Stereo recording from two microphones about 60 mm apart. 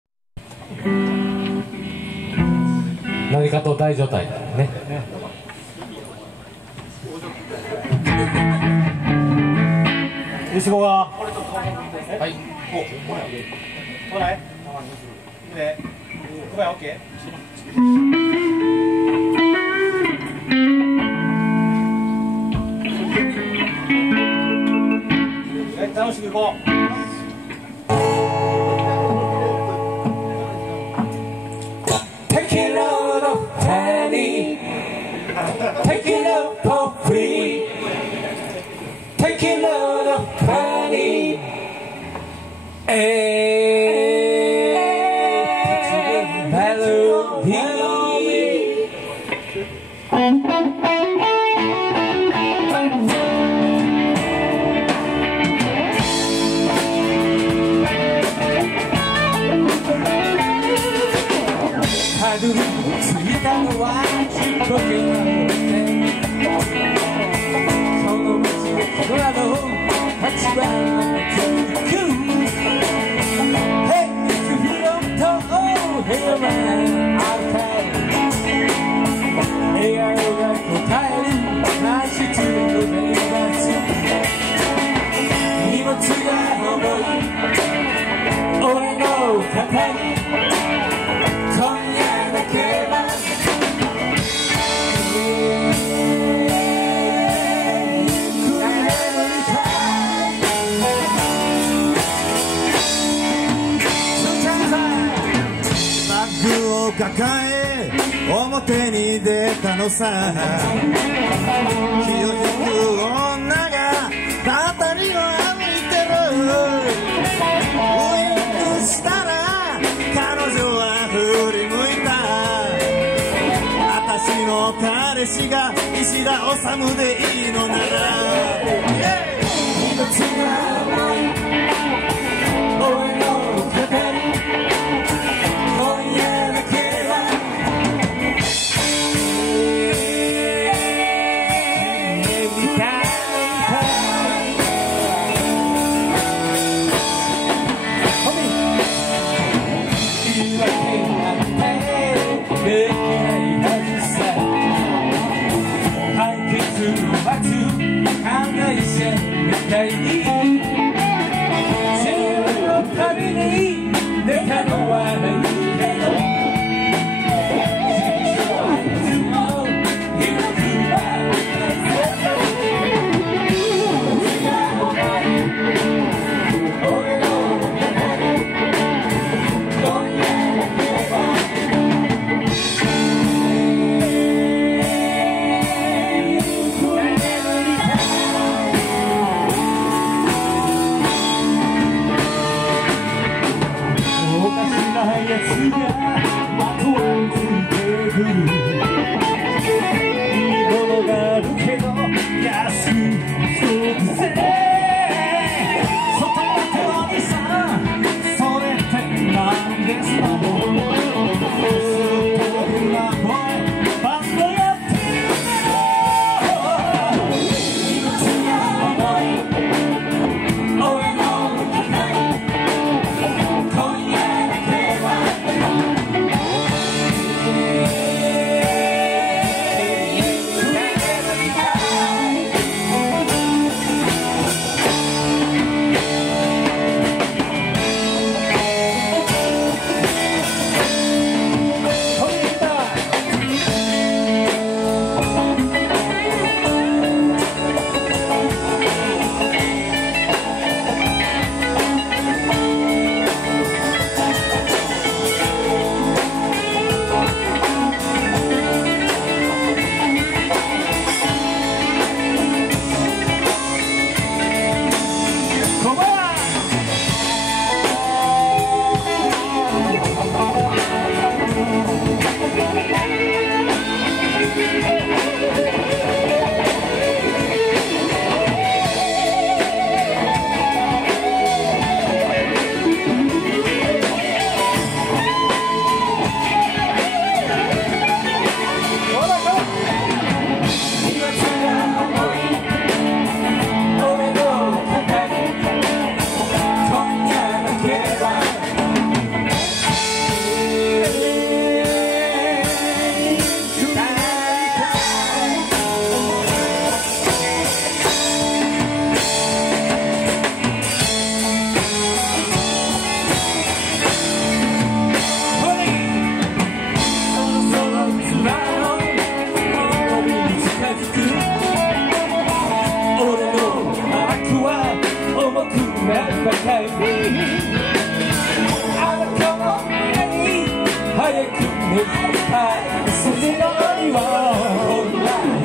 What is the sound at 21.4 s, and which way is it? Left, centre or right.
Music, centre.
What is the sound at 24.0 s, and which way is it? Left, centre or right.
Music, right.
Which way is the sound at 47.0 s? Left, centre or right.
Right.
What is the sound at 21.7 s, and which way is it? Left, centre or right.
Music, right.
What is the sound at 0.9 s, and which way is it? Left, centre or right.
Music, right.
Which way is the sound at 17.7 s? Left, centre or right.
Right.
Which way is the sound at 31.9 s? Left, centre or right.
Right.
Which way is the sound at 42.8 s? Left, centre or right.
Right.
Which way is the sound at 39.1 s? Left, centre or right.
Right.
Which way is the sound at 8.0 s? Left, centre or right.
Right.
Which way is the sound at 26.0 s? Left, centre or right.
Right.